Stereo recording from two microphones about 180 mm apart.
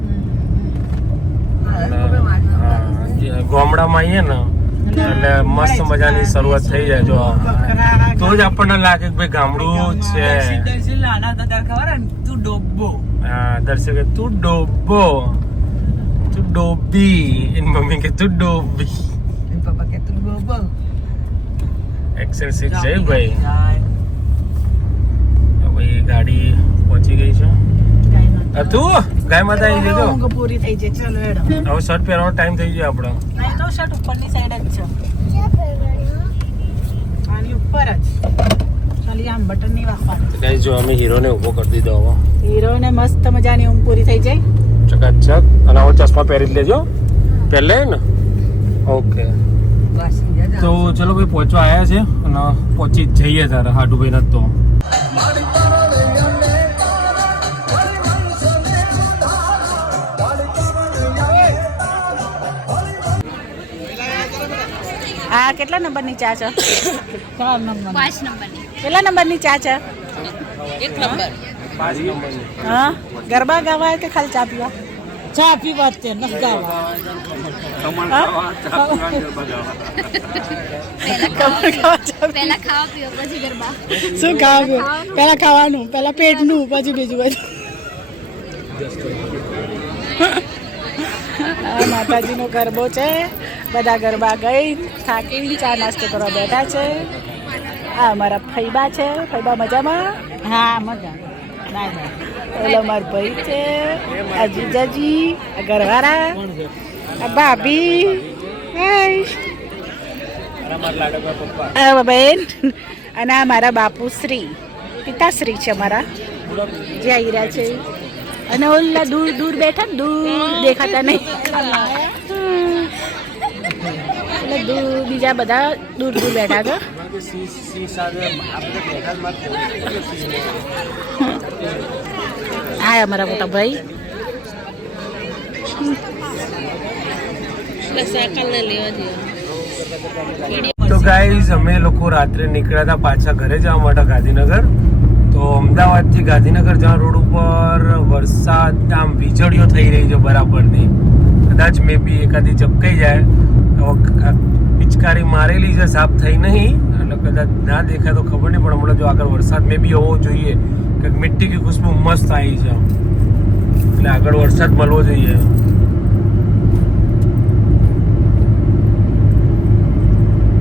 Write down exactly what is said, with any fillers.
ગામડામાં આવીએ ને એટલે મસ્ત મજાની શરૂઆત થઈ જાય. જો તો જ આપણને લાગે કે ભાઈ ગામડું છે. હા દર્શક તું ડોબો તું ડોબી, એની મમ્મી કે તું ડોબી, પપ્પા કે તું ડોબો. એક્સેલ સિક્સ છે ભાઈ. ભાઈ ગાડી પહોંચી ગઈ છે. તું ગાય માતા આવી જજો. ઊંઘ પૂરી થઈ જાય. ચલો હેડો. હવે શર્ટ પહેરવાનો ટાઈમ થઈ ગયો આપણો. નહીં નો શર્ટ ઉપરની સાઈડ જ છે. આની ઉપર જ. ચાલી આમ બટન ની વાપરવાનું. ગાઈસ જો અમે હીરોને ઊભો કરી દીધો. હવે હીરોને મસ્ત મજાની ઊંઘ પૂરી થઈ જાય. ચકાચક. અને હવે ચશ્મા પહેરી જ લેજો પહેલે ને. ઓકે તો ચલો ભાઈ પહોંચવા આવ્યા છે અને પહોંચી જઈએ તારે હાટુભાઈ ના. તો આ કેટલા નંબરની ચા છે? ચાર નંબર. પાંચ નંબરની. કેટલા નંબરની ચા છે? એક નંબર. પાંચ નંબરની. હા ગરબા ગાવા કે ખાલી ચા પીવા? ચા પીવા છે ન ગાવા. કમળ ખાવા ચા પીવા ગરબા ગાવા. પહેલા ખાવા પહેલા ખાવા પીવા પછી ગરબા. શું ખાવા? પહેલા ખાવાનું, પહેલા પેટનું, પછી બીજું બધું. માતાજીનો ગરબો છે. બધા ગરબા ગઈ થાકી ચા નાસ્તો કરવા બેઠા છે. આ અમારા ફૈબા છે. ફૈબા મજામાં? હા મજા. ઓલો મારો ભાઈ છે. આ જીજાજી, આ ઘરવાળા, આ ભાભી, આ બેન અને આ મારા બાપુશ્રી પિતાશ્રી છે અમારા જે આવી રહ્યા છે. અને ઓલા દૂર દૂર બેઠા ને દૂર દેખાતા નહીં. દૂર બીજા બધા દૂર દૂર બેઠા હતા. હા અમારા મોટા ભાઈ. તો ગાઈઝ અમે લોકો રાત્રે નીકળ્યા હતા પાછા ઘરે જવા માટે ગાંધીનગર. તો અમદાવાદથી ગાંધીનગર જવા રોડ ઉપર વરસાદ આમ વીજળીઓ થઈ રહી છે બરાબરની. કદાચ મે બી એકાદી ચપકાઈ જાય. પિચકારી મારેલી છે, સાફ થઈ નહીં એટલે કદાચ ના દેખાય તો ખબર નહીં. પણ હમણાં જો આગળ વરસાદ મે બી હોવો જોઈએ કે મિટ્ટી કી ખુશ્બુ મસ્ત આવી છે એટલે આગળ વરસાદ મળવો જોઈએ.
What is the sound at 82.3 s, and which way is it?
A woman's voice, 60° left (ahead or behind).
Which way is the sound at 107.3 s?
5° right (ahead or behind).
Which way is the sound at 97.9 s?
15° right (ahead or behind).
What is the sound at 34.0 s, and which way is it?
Speech, 30° left (ahead or behind).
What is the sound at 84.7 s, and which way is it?
Speech, 20° left (ahead or behind).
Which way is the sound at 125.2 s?
5° right (ahead or behind).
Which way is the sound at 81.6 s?
Centre (ahead or behind).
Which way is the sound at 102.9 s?
5° right (ahead or behind).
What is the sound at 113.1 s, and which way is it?
A woman's voice, 5° right (ahead or behind).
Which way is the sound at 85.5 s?
45° left (ahead or behind).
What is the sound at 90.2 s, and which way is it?
Speech, 10° left (ahead or behind).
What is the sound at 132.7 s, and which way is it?
Speech, 20° left (ahead or behind).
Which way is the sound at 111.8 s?
10° left (ahead or behind).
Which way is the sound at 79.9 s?
60° left (ahead or behind).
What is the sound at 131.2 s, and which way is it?
Chatter, 25° left (ahead or behind).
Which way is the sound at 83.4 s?
35° left (ahead or behind).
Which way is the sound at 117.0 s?
20° right (ahead or behind).